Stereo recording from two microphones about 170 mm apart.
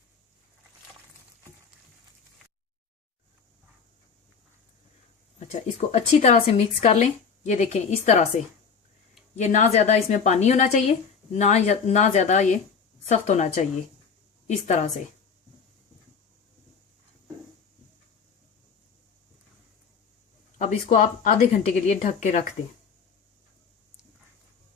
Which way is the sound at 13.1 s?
45° left (ahead or behind).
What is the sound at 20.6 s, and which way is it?
A woman's voice, 50° left (ahead or behind).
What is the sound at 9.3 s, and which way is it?
A woman's voice, 45° left (ahead or behind).